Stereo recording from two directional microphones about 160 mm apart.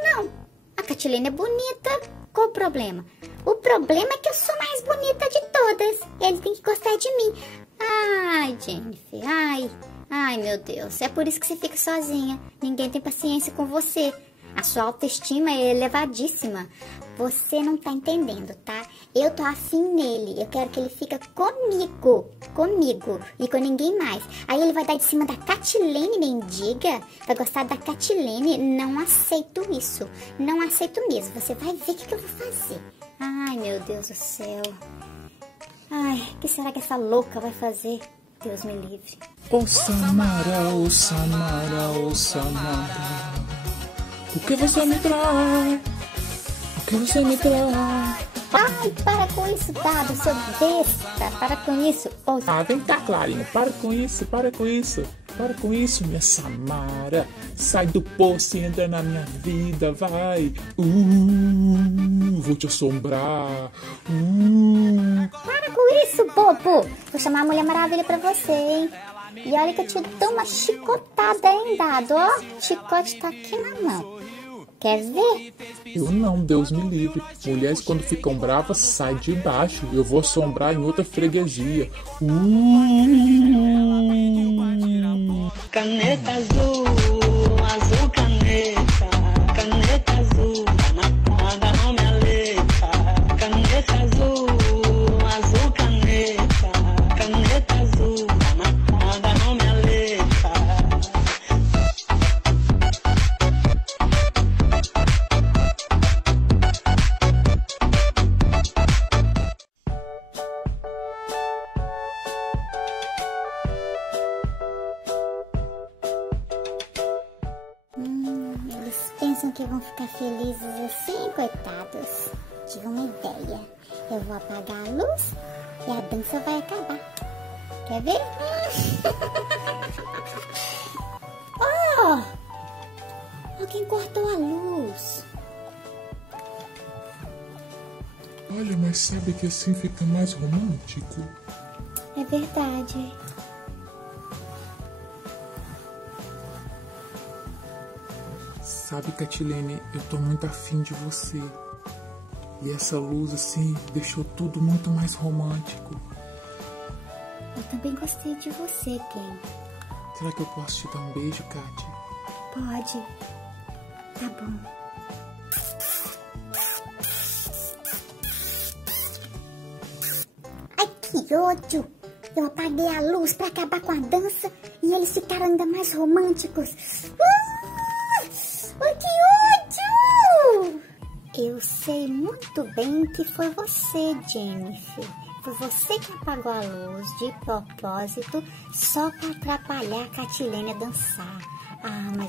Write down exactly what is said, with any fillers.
Não, a Catilene é bonita. Qual o problema? O problema é que eu sou mais bonita de todas. Ele tem que gostar de mim. Ai, Jennifer, ai, ai, meu Deus. É por isso que você fica sozinha. Ninguém tem paciência com você. A sua autoestima é elevadíssima. Você não tá entendendo, tá? Eu tô afim nele. Eu quero que ele fique comigo. Comigo. E com ninguém mais. Aí ele vai dar de cima da Catilene, mendiga. Vai gostar da Catilene. Não aceito isso. Não aceito mesmo. Você vai ver o que, que eu vou fazer. Ai, meu Deus do céu. Ai, o que será que essa louca vai fazer? Deus me livre. Ô Samara, ô Samara, ô Samara, o que você me traz? O que você me traz? Ai, para com isso, Dado, seu besta. Para com isso. Oh. Ah, vem cá, Clarinha. Para com isso, para com isso. Para com isso, minha Samara. Sai do poço e entra na minha vida, vai. Uh, vou te assombrar. Uh. Para com isso, bobo. Vou chamar a Mulher Maravilha pra você, hein. E olha que eu te dou uma chicotada, hein, Dado, ó. O chicote tá aqui na mão. Quer ver? Eu não, Deus me livre. Mulheres quando ficam bravas, saem de baixo. Eu vou assombrar em outra freguesia. Uh! Caneta azul, azul caneta. Caneta azul, nada não me aleca. Caneta azul, azul caneta. Caneta azul, nada não me aleca. Pensam que vão ficar felizes assim, coitados? Tive uma ideia. Eu vou apagar a luz e a dança vai acabar. Quer ver? Oh! Alguém cortou a luz. Olha, mas sabe que assim fica mais romântico? É verdade. Sabe, Catilene, eu tô muito afim de você. E essa luz, assim, deixou tudo muito mais romântico. Eu também gostei de você, Ken. Será que eu posso te dar um beijo, Katy? Pode. Tá bom. Ai, que ódio! Eu apaguei a luz pra acabar com a dança e eles ficaram ainda mais românticos. Ai, que ódio! Eu sei muito bem que foi você, Jennifer. Foi você que apagou a luz de propósito só para atrapalhar a Catilene a dançar. Ah, mas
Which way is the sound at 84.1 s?
Centre (ahead or behind).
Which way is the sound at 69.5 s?
15° right (ahead or behind).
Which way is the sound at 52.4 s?
25° right (ahead or behind).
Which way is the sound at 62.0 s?
Centre (ahead or behind).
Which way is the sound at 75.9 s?
Centre (ahead or behind).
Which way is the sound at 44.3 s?
5° left (ahead or behind).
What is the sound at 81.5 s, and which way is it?
Speech, centre (ahead or behind).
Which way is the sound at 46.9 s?
Centre (ahead or behind).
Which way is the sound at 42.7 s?
Centre (ahead or behind).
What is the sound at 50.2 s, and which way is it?
Music, centre (ahead or behind).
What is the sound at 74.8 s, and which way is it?
Speech, 20° right (ahead or behind).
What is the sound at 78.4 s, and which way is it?
Speech, 25° right (ahead or behind).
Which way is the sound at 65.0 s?
Centre (ahead or behind).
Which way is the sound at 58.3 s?
45° right (ahead or behind).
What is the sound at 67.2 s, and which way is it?
Speech, 15° right (ahead or behind).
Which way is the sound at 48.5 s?
20° right (ahead or behind).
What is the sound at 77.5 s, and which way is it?
Speech, centre (ahead or behind).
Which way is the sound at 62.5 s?
40° right (ahead or behind).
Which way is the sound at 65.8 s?
15° right (ahead or behind).